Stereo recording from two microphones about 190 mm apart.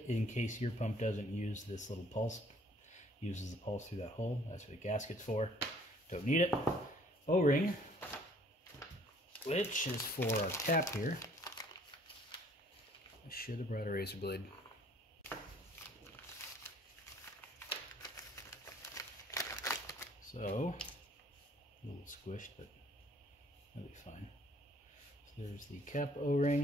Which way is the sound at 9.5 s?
40° left (ahead or behind).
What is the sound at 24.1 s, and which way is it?
Speech, 40° left (ahead or behind).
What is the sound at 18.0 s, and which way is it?
Crumpling, 15° left (ahead or behind).